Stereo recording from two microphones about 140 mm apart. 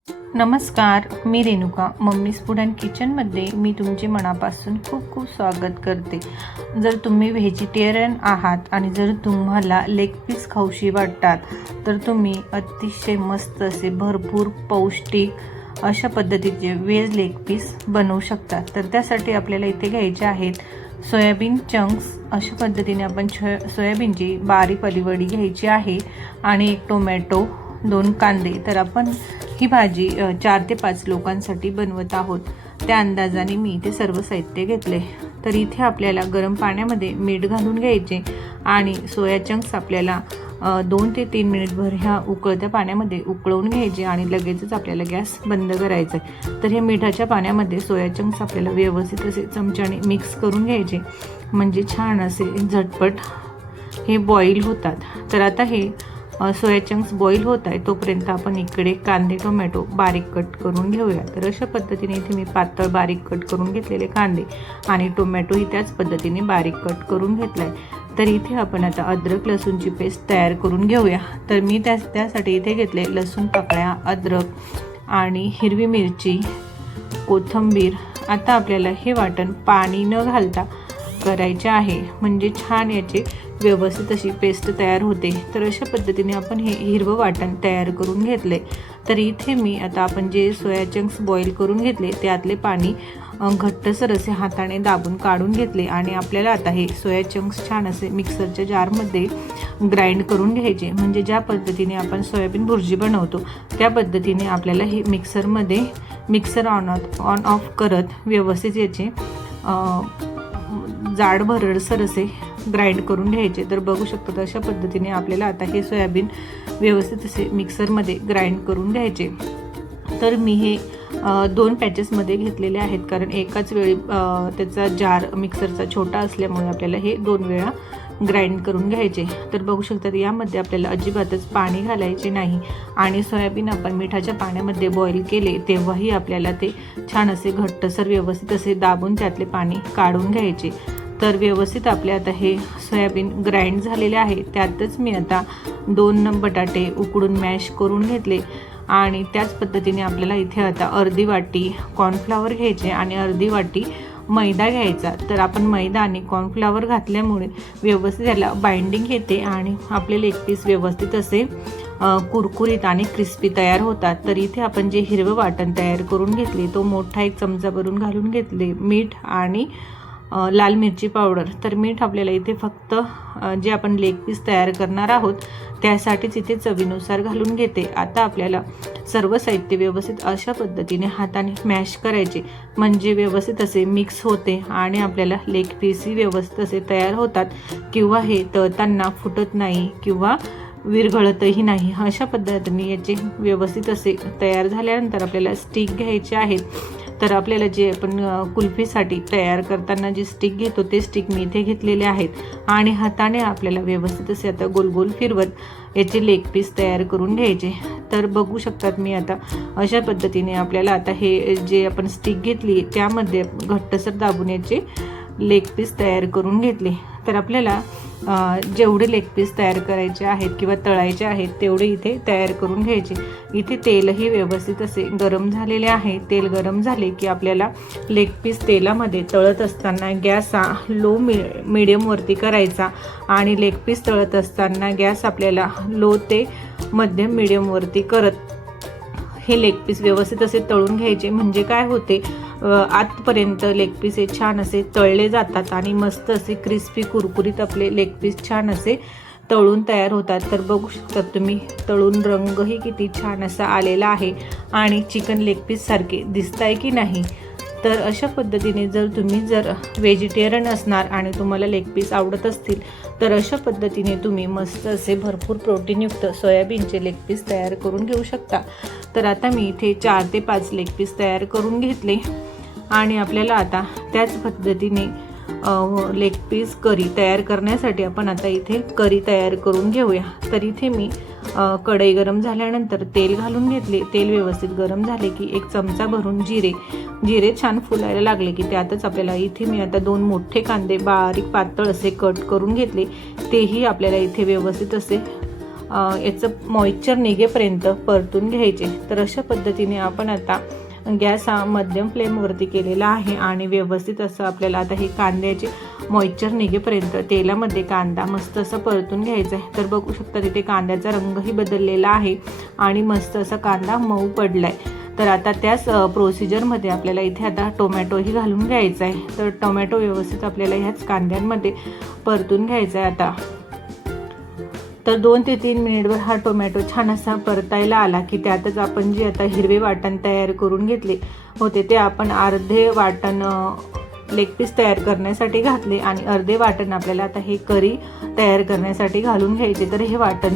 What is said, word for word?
नमस्कार, मी Renuka. Mummies food and किचनमध्ये मी तुमचे मनापासून खूप खूप स्वागत करते. जर तुम्ही व्हेजिटेरियन आहात आणि जर तुम्हाला लेग पीस खाऊशी वाटतात तर तुम्ही अतिशय मस्त असे भरपूर पौष्टिक अशा पद्धतीचे व्हेज लेग पीस बनवू शकता. तर त्यासाठी आपल्याला इथे घ्यायचे आहेत सोयाबीन चंक्स. अशा पद्धतीने आपण सोयाबीनची बारीक वाली वडी घ्यायची आहे आणि एक टोमॅटो, दोन कांदे. तर आपण ही भाजी चार ते पाच लोकांसाठी बनवत आहोत, त्या अंदाजाने मी इथे सर्व साहित्य घेतले. तर इथे आपल्याला गरम पाण्यामध्ये मीठ घालून घ्यायचे आणि सोया चंक्स आपल्याला दोन ते तीन मिनिटभर ह्या उकळत्या पाण्यामध्ये उकळवून घ्यायचे आणि लगेचच आपल्याला गॅस बंद करायचा आहे. तर हे मिठाच्या पाण्यामध्ये सोया चंक्स आपल्याला व्यवस्थित असे चमच्याने मिक्स करून घ्यायचे, म्हणजे छान असे झटपट हे बॉईल होतात. तर आता हे सोया चंक्स बॉईल होत आहे तोपर्यंत आपण इकडे कांदे, टोमॅटो बारीक कट करून घेऊया. तर अशा पद्धतीने इथे मी पातळ बारीक कट करून घेतलेले कांदे आणि टोमॅटोही त्याच पद्धतीने बारीक कट करून घेतला आहे. तर इथे आपण आता अद्रक लसूणची पेस्ट तयार करून घेऊया. तर मी त्या त्यासाठी इथे घेतले लसूण पाकळ्या, अद्रक आणि हिरवी मिरची, कोथिंबीर. आता आपल्याला हे वाटण पाणी न घालता करायचे आहे, म्हणजे छान याचे व्यवस्थित अशी पेस्ट तयार होते. तर अशा पद्धतीने आपण हे हिरवं वाटण तयार करून घेतले. तर इथे मी आता आपण जे सोया चंक्स बॉईल करून घेतले त्यातले पाणी घट्टसर असे हाताने दाबून काढून घेतले आणि आपल्याला आता हे सोया चंक्स छान असे मिक्सरच्या जारमध्ये ग्राइंड करून घ्यायचे, म्हणजे ज्या पद्धतीने आपण सोयाबीन भुर्जी बनवतो त्या पद्धतीने आपल्याला हे मिक्सरमध्ये मिक्सर ऑन ऑन ऑफ करत व्यवस्थित याचे जाड भरडसर असे ग्राइंड करून घ्यायचे. तर बघू शकतो तर अशा पद्धतीने आपल्याला आता हे सोयाबीन व्यवस्थित असे मिक्सरमध्ये ग्राइंड करून घ्यायचे. तर मी हे दोन पॅचेसमध्ये घेतलेले आहेत, कारण एकाच वेळी त्याचा जार मिक्सरचा छोटा असल्यामुळे आपल्याला हे दोन वेळा ग्राइंड करून घ्यायचे. तर बघू शकतात यामध्ये आपल्याला अजिबातच पाणी घालायचे नाही आणि सोयाबीन आपण मिठाच्या पाण्यामध्ये बॉईल केले तेव्हाही आपल्याला ते छान असे घट्टसर व्यवस्थित असे दाबून त्यातले पाणी काढून घ्यायचे. तर व्यवस्थित आपले आता हे सोयाबीन ग्राइंड झालेले आहे. त्यातच मी आता दोन बटाटे उकडून मॅश करून घेतले आणि त्याच पद्धतीने आपल्याला इथे आता अर्धी वाटी कॉर्नफ्लॉवर घ्यायचे आणि अर्धी वाटी मैदा घ्यायचा. तर आपण मैदा आणि कॉर्नफ्लॉवर घातल्यामुळे व्यवस्थित त्याला बाइंडिंग येते आणि आपले लेग पीस व्यवस्थित असे कुरकुरीत आणि क्रिस्पी तयार होतात. तर इथे आपण जे हिरवं वाटण तयार करून घेतले तो मोठा एक चमचा भरून घालून घेतले, मीठ आणि लाल मिरची पावडर. तर मीठ आपल्याला इथे फक्त जे आपण लेग पीस तयार करणार आहोत त्यासाठीच इथे चवीनुसार घालून घेते. आता आपल्याला सर्व साहित्य व्यवस्थित अशा पद्धतीने हाताने मॅश करायचे. म्हणजे व्यवस्थित असे मिक्स होते आणि आपल्याला लेग पीसही व्यवस्थित असे तयार होतात किंवा हे तळताना फुटत नाही किंवा विरघळतही नाही। अशा पद्धतीने याचे व्यवस्थित असे तयार झाल्यानंतर आपल्याला स्टिक घ्यायचे आहेत। तर आपल्याला जे आपण कुल्फीसाठी तयार करताना जे स्टिक घेतो ते स्टिक मी इथे घेतलेले आहेत आणि हाताने आपल्याला व्यवस्थित असे आता गोल गोल फिरवत याचे लेग पीस तयार करून घ्यायचे। तर बघू शकतात मी आता अशा पद्धतीने आपल्याला आता हे जे आपण स्टिक घेतली त्यामध्ये घट्टसर दाबून याचे लेग पीस तयार करून घेतले। तर आपल्याला जेवढे लेग पीस तयार करायचे आहेत किंवा तळायचे आहेत तेवढे इथे तयार करून घ्यायचे। इथे तेलही व्यवस्थित असे गरम झालेले आहे। तेल गरम झाले की आपल्याला लेग पीस तेलामध्ये तळत असताना गॅस हा लो मि मिडियमवरती करायचा आणि लेग पीस तळत असताना गॅस आपल्याला लो ते मध्यम मिडियमवरती करत हे लेग पीस व्यवस्थित असे तळून घ्यायचे। म्हणजे काय होते आतपर्यंत लेग पीस हे छान असे तळले जातात आणि मस्त असे क्रिस्पी कुरकुरीत आपले लेग पीस छान असे तळून तयार होतात। तर बघू शकतात तुम्ही तळून रंगही किती छान असा आलेला आहे आणि चिकन लेग पीस सारखे दिसताय की नाही। तर अशा पद्धतीने जर तुम्ही जर व्हेजिटेरियन असणार आणि तुम्हाला लेग पीस आवडत असतील तर अशा पद्धतीने तुम्ही मस्त असे भरपूर प्रोटीनयुक्त सोयाबीनचे लेग पीस तयार करून घेऊ शकता। तर आता मी इथे चार ते पाच लेग पीस तयार करून घेतले आणि आपल्याला आता त्याच पद्धतीने लेग पीस करी तयार करण्यासाठी आपण आता इथे करी तयार करून घेऊया। तर इथे मी कढई गरम झाल्यानंतर तेल घालून घेतले। तेल व्यवस्थित गरम झाले की एक चमचा भरून जिरे जिरे छान फुलायला लागले की त्यातच आपल्याला इथे मी आता दोन मोठे कांदे बारीक पातळ असे कट करून घेतले। तेही आपल्याला इथे व्यवस्थित असे याचं मॉइश्चर निघेपर्यंत परतून घ्यायचे। तर अशा पद्धतीने आपण आता गॅस हा मध्यम फ्लेमवरती केलेला आहे आणि व्यवस्थित असं आपल्याला आता हे कांद्याचे मॉइश्चर निघेपर्यंत तेलामध्ये कांदा मस्त असं परतून घ्यायचा आहे। तर बघू शकता तिथे कांद्याचा रंगही बदललेला आहे आणि मस्त असा कांदा मऊ पडला आहे। तर आता त्याच प्रोसिजरमध्ये आपल्याला इथे आता टोमॅटोही घालून घ्यायचा आहे। तर टोमॅटो व्यवस्थित आपल्याला ह्याच कांद्यांमध्ये परतून घ्यायचा आहे आता। तर दोन ते तीन मिनिटभर हा टोमॅटो छान असा परतायला आला की त्यातच आपण जे आता हिरवे वाटण तयार करून घेतले होते ते आपण अर्धे वाटण लेग पीस तयार करण्यासाठी घातले आणि अर्धे वाटण आपल्याला आता हे करी तयार करण्यासाठी घालून घ्यायचे। तर हे वाटण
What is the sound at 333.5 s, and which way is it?
Speech, 10° left (ahead or behind).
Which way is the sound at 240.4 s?
5° left (ahead or behind).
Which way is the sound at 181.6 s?
5° left (ahead or behind).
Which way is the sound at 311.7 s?
10° left (ahead or behind).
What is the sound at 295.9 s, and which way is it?
A woman's voice, 5° left (ahead or behind).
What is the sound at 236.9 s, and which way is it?
A woman's voice, 15° left (ahead or behind).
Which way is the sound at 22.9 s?
10° right (ahead or behind).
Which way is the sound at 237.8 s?
Centre (ahead or behind).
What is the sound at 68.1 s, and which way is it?
A woman's voice, centre (ahead or behind).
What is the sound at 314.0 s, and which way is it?
A woman's voice, centre (ahead or behind).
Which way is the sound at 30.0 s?
10° right (ahead or behind).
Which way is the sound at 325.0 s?
15° left (ahead or behind).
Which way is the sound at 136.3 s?
Centre (ahead or behind).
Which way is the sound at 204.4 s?
Centre (ahead or behind).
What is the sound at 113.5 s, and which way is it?
Speech, centre (ahead or behind).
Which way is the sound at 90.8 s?
Centre (ahead or behind).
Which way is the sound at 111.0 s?
Centre (ahead or behind).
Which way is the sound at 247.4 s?
10° left (ahead or behind).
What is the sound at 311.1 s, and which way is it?
A woman's voice, centre (ahead or behind).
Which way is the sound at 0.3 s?
5° right (ahead or behind).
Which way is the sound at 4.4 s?
10° right (ahead or behind).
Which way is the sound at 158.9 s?
Centre (ahead or behind).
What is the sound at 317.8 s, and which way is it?
Speech, centre (ahead or behind).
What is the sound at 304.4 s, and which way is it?
A woman's voice, 5° left (ahead or behind).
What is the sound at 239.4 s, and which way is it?
A woman's voice, 10° left (ahead or behind).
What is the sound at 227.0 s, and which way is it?
A woman's voice, 5° left (ahead or behind).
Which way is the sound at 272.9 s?
Centre (ahead or behind).